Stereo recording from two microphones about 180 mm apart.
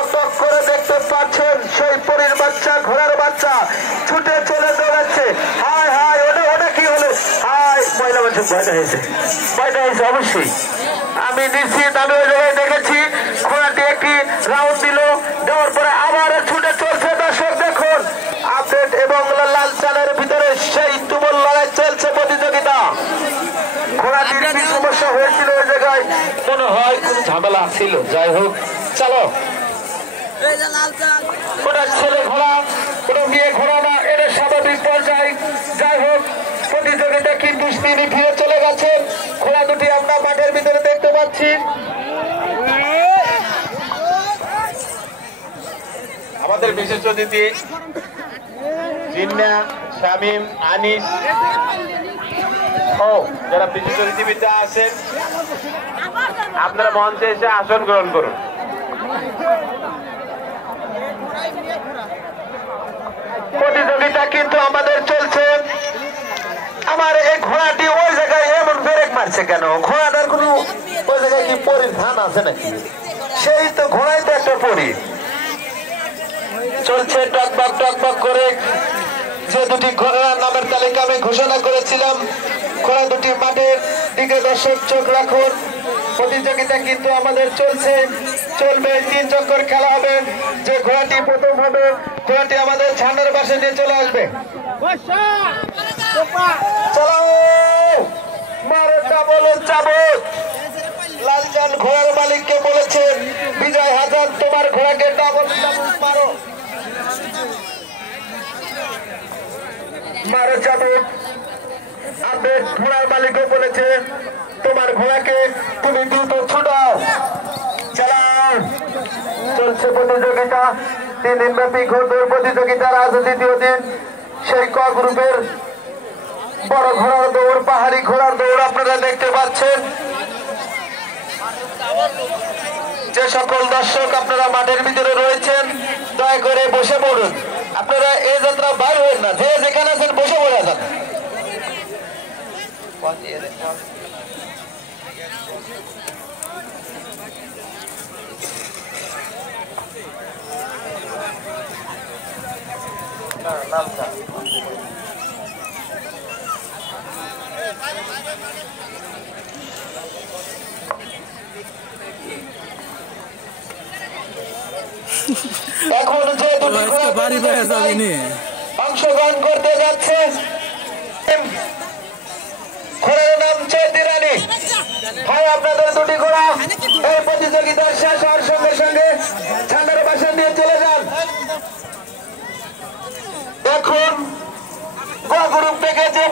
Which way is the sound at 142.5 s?
45° right (ahead or behind).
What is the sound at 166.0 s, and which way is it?
A man's voice, 35° right (ahead or behind).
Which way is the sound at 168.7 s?
50° right (ahead or behind).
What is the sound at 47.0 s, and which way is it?
Speech, 75° right (ahead or behind).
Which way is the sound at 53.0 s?
30° left (ahead or behind).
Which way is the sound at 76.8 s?
35° right (ahead or behind).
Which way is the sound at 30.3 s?
20° left (ahead or behind).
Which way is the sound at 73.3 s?
20° left (ahead or behind).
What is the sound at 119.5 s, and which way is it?
A man's voice, 30° left (ahead or behind).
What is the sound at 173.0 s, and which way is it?
A man's voice, 60° right (ahead or behind).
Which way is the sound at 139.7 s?
50° right (ahead or behind).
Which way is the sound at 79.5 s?
40° right (ahead or behind).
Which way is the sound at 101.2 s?
50° right (ahead or behind).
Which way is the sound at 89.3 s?
65° right (ahead or behind).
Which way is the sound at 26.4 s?
35° right (ahead or behind).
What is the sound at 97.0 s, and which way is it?
Music, 40° left (ahead or behind).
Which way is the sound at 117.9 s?
45° left (ahead or behind).